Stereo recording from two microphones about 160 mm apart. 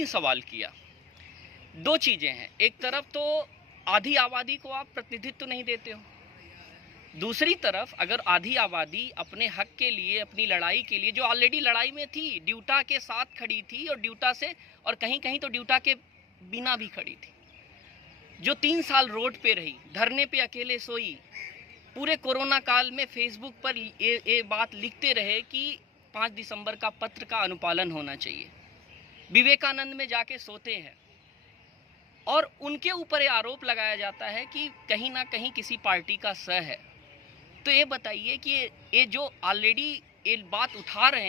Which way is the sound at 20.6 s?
15° right (ahead or behind).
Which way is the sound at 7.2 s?
15° right (ahead or behind).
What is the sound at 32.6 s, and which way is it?
A man's voice, 15° right (ahead or behind).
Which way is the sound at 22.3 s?
15° right (ahead or behind).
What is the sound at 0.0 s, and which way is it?
Speech, 15° right (ahead or behind).